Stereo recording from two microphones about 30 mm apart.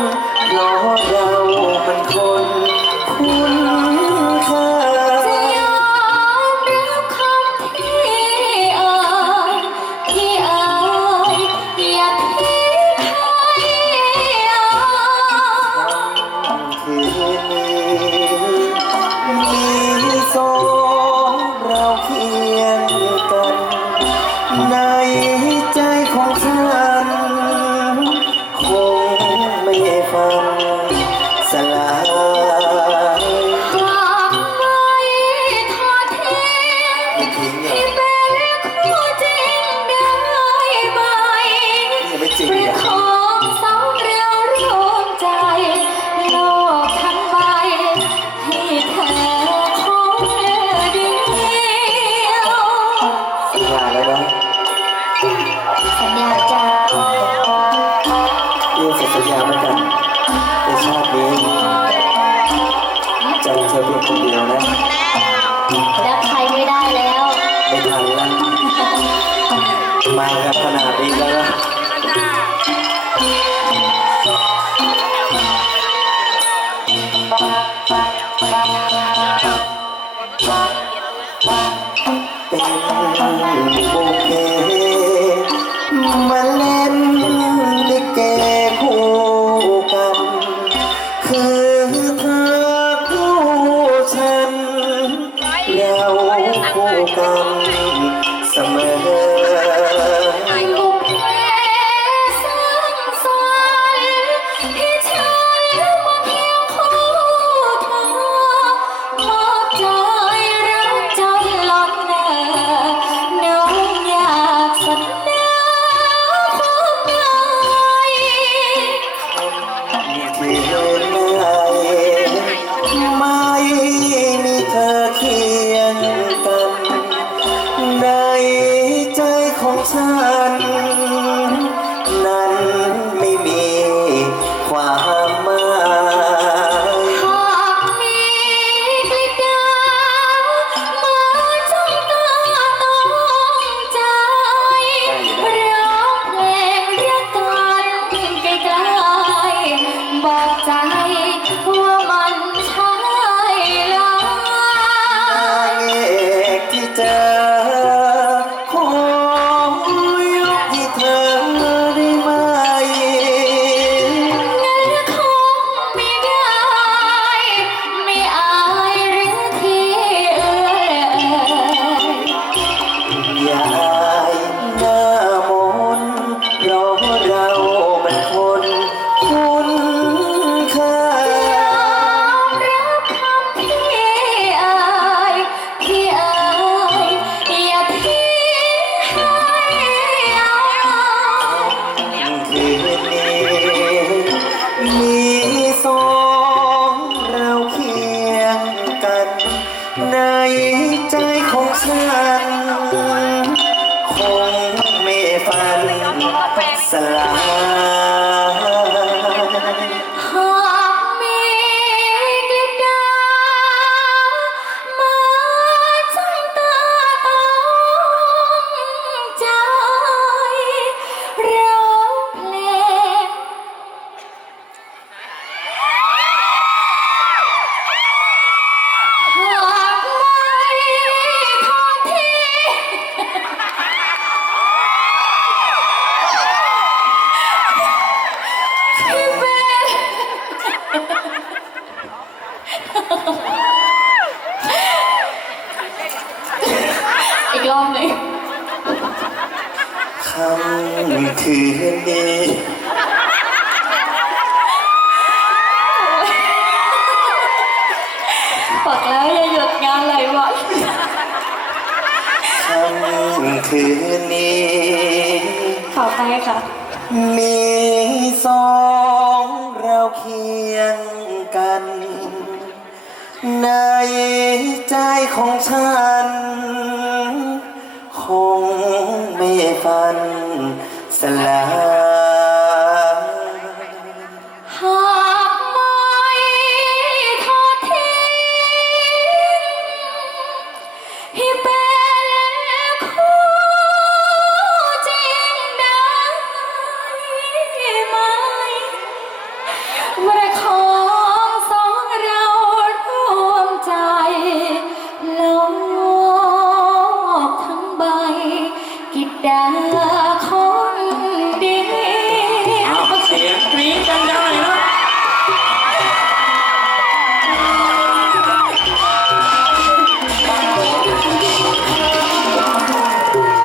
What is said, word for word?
เพราะเราเป็นคนคุ้นเคยจะยอมรับคำที่เอ่ยที่เอ่ยอย่าทิ้งให้เราที่มีมีสองเราเคียงกันในใจของฉันคงไม่ฟังสลายหากไม่ทอดทิ้งที่เป็นคู่จริงได้ไหมเป็นของสองเรารวมใจโลกทั้งใบให้เธอคนเดียวสัญญาแล้วนะสัญญาจ้าเรื่องสัญญาเหมือนกันในชาตินี้จะเธอเพียงคนเดียวนะรักใครไม่ได้แล้วไม่ทันแล้วมากันขนาดนี้แล้วนะเป็นโอเคมาเล่นลิเกคู่กันคือเธอคู่ฉันเราคู่กันเสมอบุพเพสร้างสรรค์ที่ฉันมาเพียงคู่เธอมอบใจรักจนล้นเอ่อน้องอยากสัญญาความในที่ไหนไม่มีเธอเคียงกันในใจของฉันนั้นไม่มีความหมายหากมีกระดาษมาจ้องตาต้องใจร้องเพลงรักกันไกลๆบอกใจว่ามันใช่แล้วที่เจอขอยกให้เธอได้ไหมงั้นคงไม่ได้ไม่อายหรือที่เอ่ยอย่า หน้ามนเพราะเรามันคนคุ้นเคยรับคำพี่อายพี่อายอย่าทิ้งให้เอาคืนนี้มีสองเราเคียงกันในใจของฉันคงไม่ฝันสลายหากมีกฤษดามาจ้องตาต้องใจร้องเพลงอีกรอบหนึ่งคำคืนนี้บอกแล้วอย่าหยุดงานหลายวันคำคืนนี้ขอไปค่ะมีสองเราเคียงกันในใจของฉันคงไม่ฝันสลายหากไม่ทอดทิ้งให้เป็นคู่จริงได้ไหมว่าของสองเราร่วมใจโลกทั้งใบกิดดาคนดีเสียงกรี๊ดกันได้นะ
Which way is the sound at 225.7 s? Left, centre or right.
Left.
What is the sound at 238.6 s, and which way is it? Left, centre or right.
Music, left.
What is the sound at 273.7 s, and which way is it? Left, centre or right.
Female singing, left.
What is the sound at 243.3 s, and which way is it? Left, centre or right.
Crowd, left.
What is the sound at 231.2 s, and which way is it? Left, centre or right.
Child singing, left.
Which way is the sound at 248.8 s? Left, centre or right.
Left.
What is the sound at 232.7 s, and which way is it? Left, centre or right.
Giggle, centre.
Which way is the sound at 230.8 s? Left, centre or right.
Left.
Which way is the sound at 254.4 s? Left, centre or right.
Left.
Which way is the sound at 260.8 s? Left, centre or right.
Left.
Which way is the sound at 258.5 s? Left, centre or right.
Left.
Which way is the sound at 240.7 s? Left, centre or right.
Left.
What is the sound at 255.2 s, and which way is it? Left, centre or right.
Crowd, left.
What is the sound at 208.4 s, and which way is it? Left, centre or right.
Music, left.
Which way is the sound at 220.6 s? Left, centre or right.
Centre.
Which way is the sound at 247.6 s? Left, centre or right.
Centre.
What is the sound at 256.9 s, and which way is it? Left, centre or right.
Crowd, left.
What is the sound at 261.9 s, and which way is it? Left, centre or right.
Snicker, left.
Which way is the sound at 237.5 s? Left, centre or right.
Left.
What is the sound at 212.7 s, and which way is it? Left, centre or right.
Child singing, centre.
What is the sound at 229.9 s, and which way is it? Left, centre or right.
Yodeling, centre.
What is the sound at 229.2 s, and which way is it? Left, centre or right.
Crowd, left.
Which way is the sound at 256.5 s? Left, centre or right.
Left.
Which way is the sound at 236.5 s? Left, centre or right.
Left.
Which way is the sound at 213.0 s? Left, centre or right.
Centre.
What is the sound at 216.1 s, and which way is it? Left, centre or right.
Singing, left.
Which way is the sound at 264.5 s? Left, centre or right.
Centre.